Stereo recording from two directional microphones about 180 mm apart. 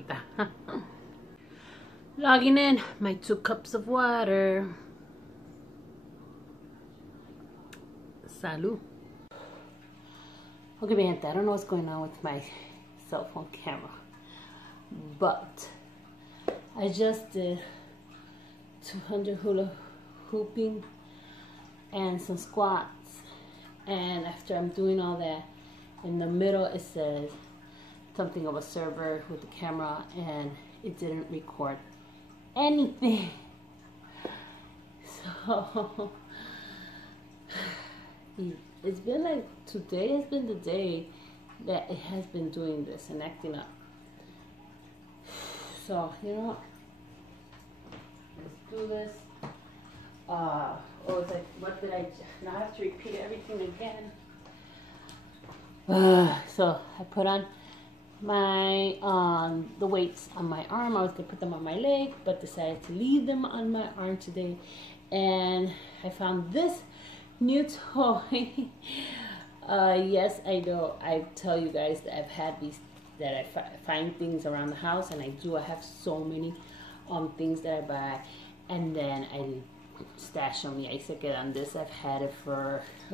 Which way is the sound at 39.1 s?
20° left (ahead or behind).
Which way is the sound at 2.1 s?
Centre (ahead or behind).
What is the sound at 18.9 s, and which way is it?
Speech, 25° left (ahead or behind).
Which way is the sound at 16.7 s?
25° left (ahead or behind).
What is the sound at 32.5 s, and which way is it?
A woman's voice, 20° left (ahead or behind).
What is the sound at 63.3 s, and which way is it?
A woman's voice, 30° left (ahead or behind).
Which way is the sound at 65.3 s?
25° left (ahead or behind).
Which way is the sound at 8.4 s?
Centre (ahead or behind).